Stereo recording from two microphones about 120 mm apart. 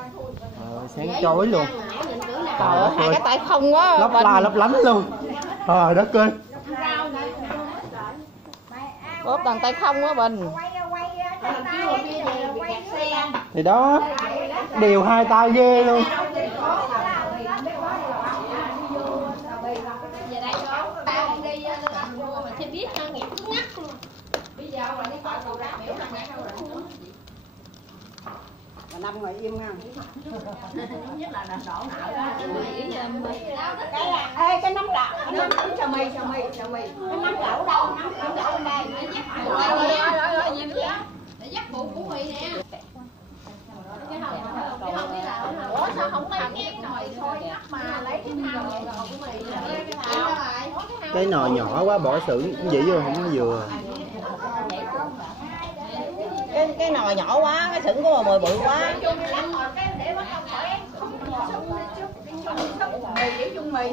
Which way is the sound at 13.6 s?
35° right (ahead or behind).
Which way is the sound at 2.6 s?
60° right (ahead or behind).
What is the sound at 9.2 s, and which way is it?
Speech, 45° right (ahead or behind).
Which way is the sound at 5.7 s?
35° right (ahead or behind).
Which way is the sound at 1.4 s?
35° right (ahead or behind).